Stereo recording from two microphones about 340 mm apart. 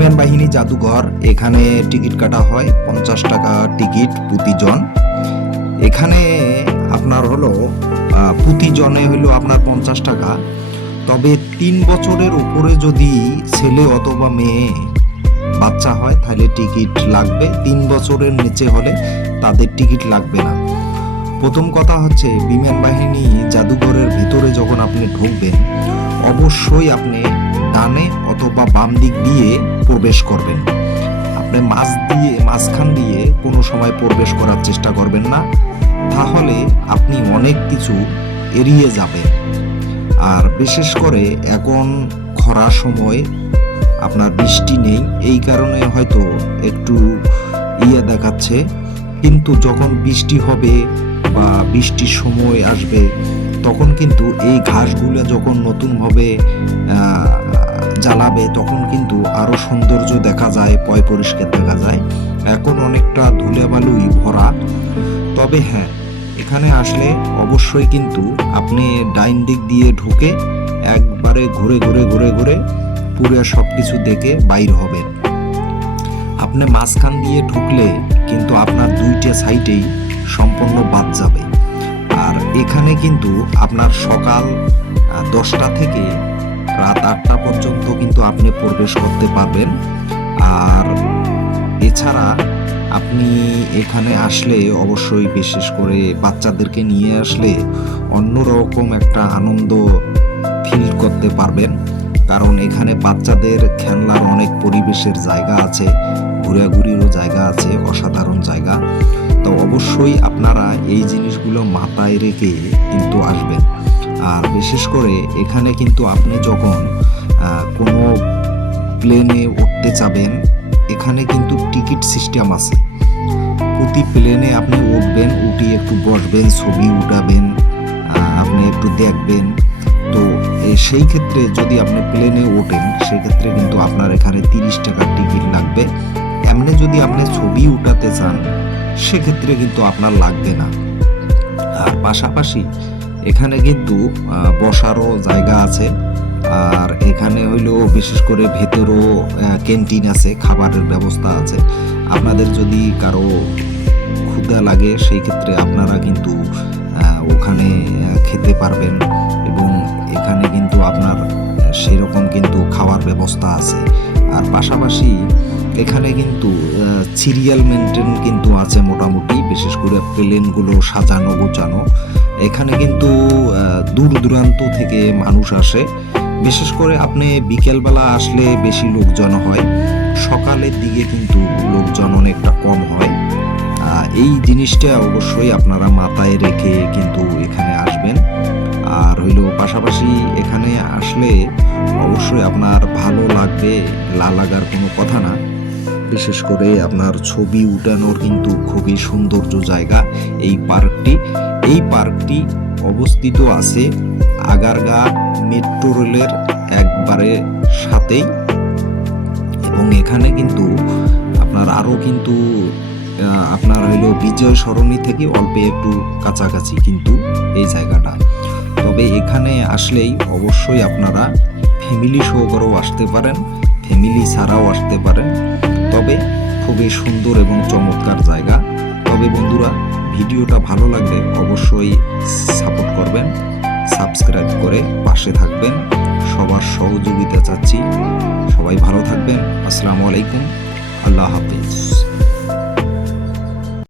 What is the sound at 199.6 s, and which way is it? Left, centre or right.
Speech, left.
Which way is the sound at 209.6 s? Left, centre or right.
Left.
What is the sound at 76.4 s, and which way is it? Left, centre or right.
Speech, left.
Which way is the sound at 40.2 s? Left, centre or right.
Left.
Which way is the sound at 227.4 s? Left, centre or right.
Left.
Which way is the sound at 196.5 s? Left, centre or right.
Left.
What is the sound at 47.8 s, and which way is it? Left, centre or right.
Speech, left.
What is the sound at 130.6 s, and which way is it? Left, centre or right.
Speech, left.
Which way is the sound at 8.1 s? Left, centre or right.
Left.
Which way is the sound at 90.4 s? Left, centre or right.
Left.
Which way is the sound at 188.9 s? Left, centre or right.
Left.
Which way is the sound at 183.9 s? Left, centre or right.
Left.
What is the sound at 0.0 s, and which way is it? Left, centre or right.
Speech, left.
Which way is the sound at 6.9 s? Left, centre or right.
Left.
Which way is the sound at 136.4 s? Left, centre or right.
Left.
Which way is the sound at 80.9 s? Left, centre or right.
Left.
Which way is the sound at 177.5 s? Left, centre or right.
Left.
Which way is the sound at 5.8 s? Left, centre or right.
Left.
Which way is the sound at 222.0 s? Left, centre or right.
Left.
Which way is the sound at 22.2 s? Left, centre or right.
Left.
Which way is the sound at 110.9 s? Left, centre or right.
Left.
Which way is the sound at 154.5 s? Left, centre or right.
Left.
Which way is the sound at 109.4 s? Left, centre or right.
Left.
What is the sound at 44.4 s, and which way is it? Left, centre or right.
Speech, left.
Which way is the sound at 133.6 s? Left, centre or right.
Left.